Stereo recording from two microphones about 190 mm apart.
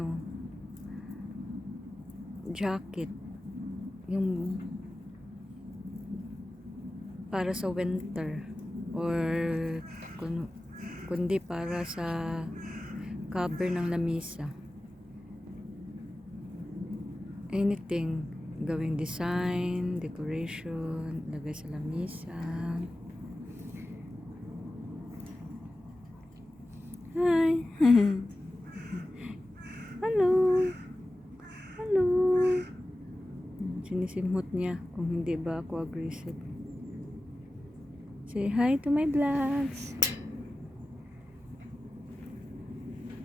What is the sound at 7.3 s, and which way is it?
A woman's voice, 5° right (ahead or behind).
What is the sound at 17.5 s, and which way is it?
Speech, 5° right (ahead or behind).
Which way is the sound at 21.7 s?
5° right (ahead or behind).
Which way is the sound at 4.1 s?
5° right (ahead or behind).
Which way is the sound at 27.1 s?
5° right (ahead or behind).